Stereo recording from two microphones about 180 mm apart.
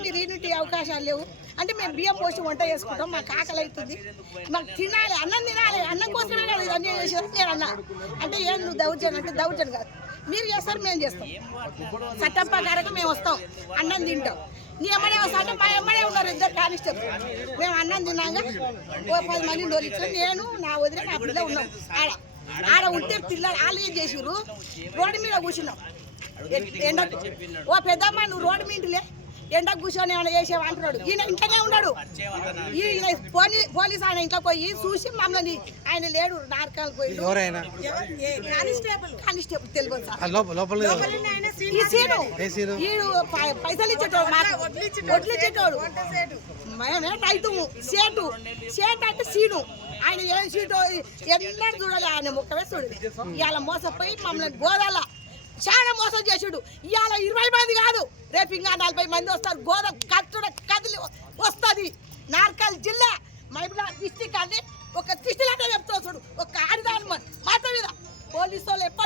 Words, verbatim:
రీనిటీ అవకాశాలు లేవు అంటే మేము బియ్యం పోసి వంట చేసుకుంటాం, మాకు ఆకలి అవుతుంది, మాకు తినాలి, అన్నం తినాలి, అన్నం కోసమే కదా ఇవన్నీ చేసేది నేను అన్నా. అంటే ఏం నువ్వు దౌర్జన్యం అంటే దౌర్జన్యం కాదు, మీరు చేస్తారు మేము చేస్తాం, చట్టం ప్రకారంగా మేము వస్తాం, అన్నం తింటాం. నీ ఎమ్మడే వస్తాంటే మా ఎమ్మడే ఉన్నారు ఇద్దరు కానిస్టేబుల్, మేము అన్నం తిన్నాక ఓ పది మంది డోలిచ్చాం, నేను నా వదిలే నా పిల్ల ఉన్నాం. ఆడ ఆడ ఉంటే పిల్లలు వాళ్ళు ఏం చేసిర్రు, రోడ్డు మీద కూర్చున్నాం ఎండకు. ఓ పెద్దమ్మ నువ్వు రోడ్డు మీంటిలే ఎండకు కూర్చొని ఏమైనా చేసేవా అంటున్నాడు. ఈయన ఇంట్లోనే ఉన్నాడు, ఈయన పోలీ పోలీసు ఆయన ఇంట్లో పోయి చూసి మమ్మల్ని ఆయన లేడు నాటకాలు పోయి కానిస్టేబుల్ తెలియదు పైసలు ఇచ్చేటోడు, మాకు వడ్లు ఇచ్చేటోడు, మేమే రైతుము. సేటు సేటు అంటే సీను, ఆయన ఏం సీటు ఎన్నడూ చూడాలి, ఆయన ముక్కవే చూడాలి. ఇవాళ మోసపోయి మమ్మల్ని గోదాల చాలా మోసం చేసాడు. ఇవాళ ఇరవై మంది కాదు, రేపు ఇంకా నలభై మంది వస్తారు. గోద కట్టుడ కదిలి వస్తుంది. నార్కల్ జిల్లా మహబూబాబాద్ డిస్టిక్ అని ఒక దృష్టిలాగా చెప్తాడు. ఒక ఆడిదాని మాట మీద పోలీసు వాళ్ళు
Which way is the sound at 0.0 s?
35° left (ahead or behind).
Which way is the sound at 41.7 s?
35° left (ahead or behind).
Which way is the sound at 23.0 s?
35° left (ahead or behind).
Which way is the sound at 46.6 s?
35° left (ahead or behind).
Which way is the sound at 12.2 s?
35° left (ahead or behind).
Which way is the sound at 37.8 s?
90° left.